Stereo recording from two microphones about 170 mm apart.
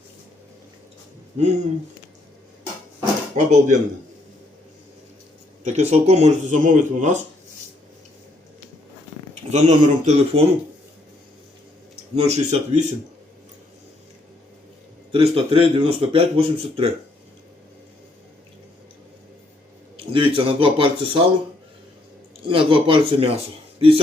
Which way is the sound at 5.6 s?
40° right (ahead or behind).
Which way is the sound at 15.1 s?
35° right (ahead or behind).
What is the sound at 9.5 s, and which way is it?
Speech, 40° right (ahead or behind).